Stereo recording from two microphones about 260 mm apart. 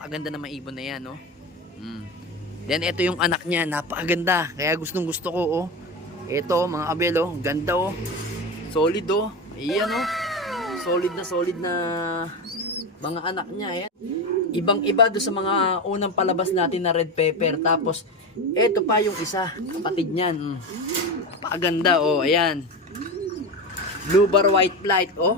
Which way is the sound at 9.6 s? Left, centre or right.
Centre.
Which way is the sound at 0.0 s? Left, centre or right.
Centre.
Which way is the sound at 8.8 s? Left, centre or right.
Centre.